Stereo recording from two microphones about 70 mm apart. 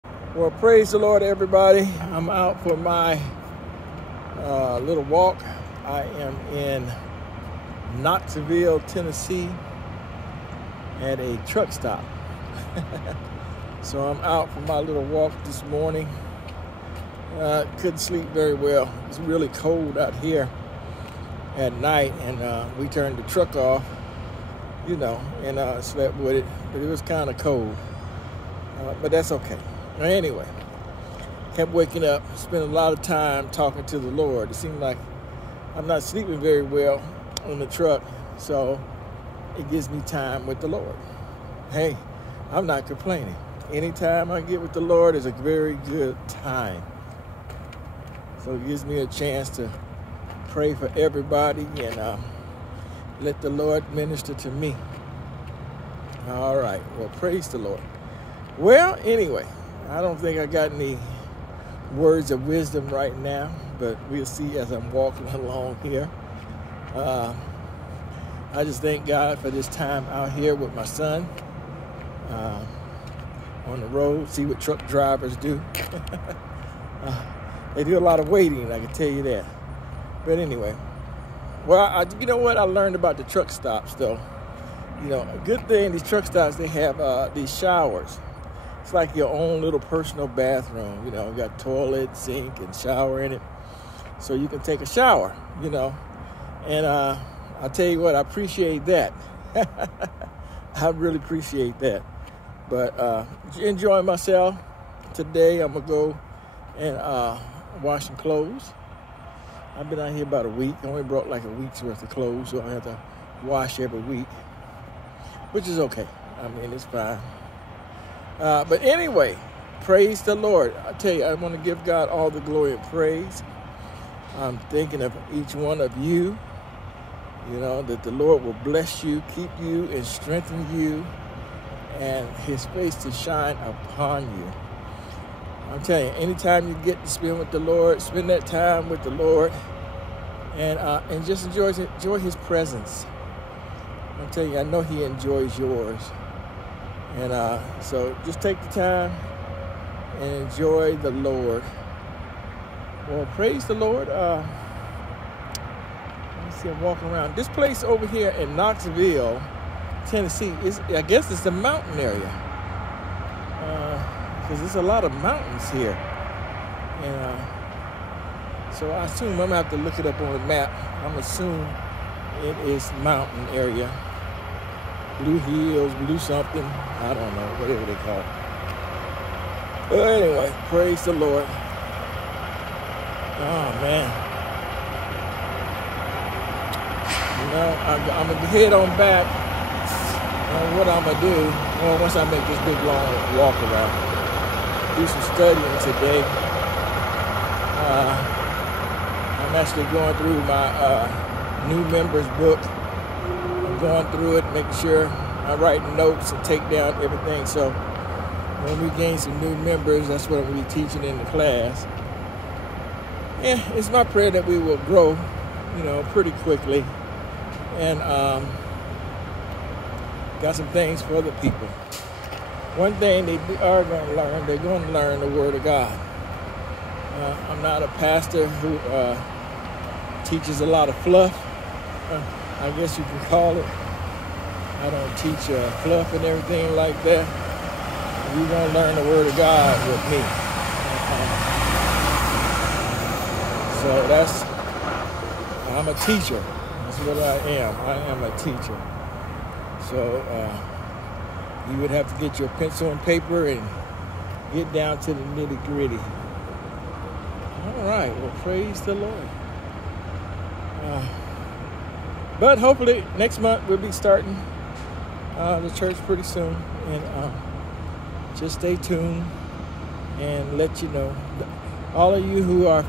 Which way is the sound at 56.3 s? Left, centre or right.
Right.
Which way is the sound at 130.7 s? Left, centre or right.
Right.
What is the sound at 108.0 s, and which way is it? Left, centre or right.
Speech, right.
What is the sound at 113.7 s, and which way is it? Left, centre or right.
Speech, right.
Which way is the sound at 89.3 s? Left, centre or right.
Right.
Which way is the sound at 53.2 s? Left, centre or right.
Right.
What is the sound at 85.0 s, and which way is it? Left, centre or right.
Speech, right.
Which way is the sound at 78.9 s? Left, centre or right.
Right.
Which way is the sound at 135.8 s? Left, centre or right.
Right.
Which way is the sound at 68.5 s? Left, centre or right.
Right.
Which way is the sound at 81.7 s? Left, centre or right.
Right.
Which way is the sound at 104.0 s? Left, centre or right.
Right.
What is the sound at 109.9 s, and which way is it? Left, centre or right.
Speech, right.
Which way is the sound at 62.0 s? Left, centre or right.
Right.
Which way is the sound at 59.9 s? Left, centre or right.
Right.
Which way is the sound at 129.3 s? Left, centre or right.
Right.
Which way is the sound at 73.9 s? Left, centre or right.
Right.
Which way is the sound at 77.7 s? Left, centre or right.
Right.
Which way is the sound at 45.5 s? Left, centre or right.
Right.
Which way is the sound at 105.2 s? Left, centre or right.
Right.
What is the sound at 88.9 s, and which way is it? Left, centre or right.
Speech, right.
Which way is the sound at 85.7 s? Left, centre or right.
Right.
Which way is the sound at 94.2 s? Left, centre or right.
Right.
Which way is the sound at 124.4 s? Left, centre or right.
Right.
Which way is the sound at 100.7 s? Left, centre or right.
Right.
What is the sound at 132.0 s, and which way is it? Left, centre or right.
Speech, right.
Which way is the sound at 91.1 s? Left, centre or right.
Right.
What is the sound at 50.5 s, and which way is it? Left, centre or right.
Speech, right.